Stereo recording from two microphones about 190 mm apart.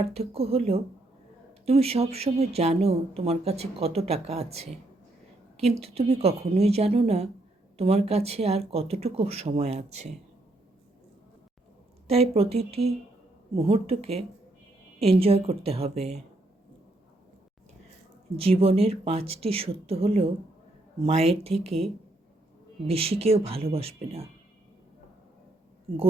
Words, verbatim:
পার্থক্য হলো তুমি সবসময় জানো তোমার কাছে কত টাকা আছে, কিন্তু তুমি কখনোই জানো না তোমার কাছে আর কতটুকু সময় আছে। তাই প্রতিটি মুহূর্তকে এনজয় করতে হবে। জীবনের পাঁচটি সত্য হলো মায়ের থেকে বেশি কেউ ভালোবাসবে না।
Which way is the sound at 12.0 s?
35° right (ahead or behind).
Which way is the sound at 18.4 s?
30° right (ahead or behind).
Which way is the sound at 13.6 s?
30° right (ahead or behind).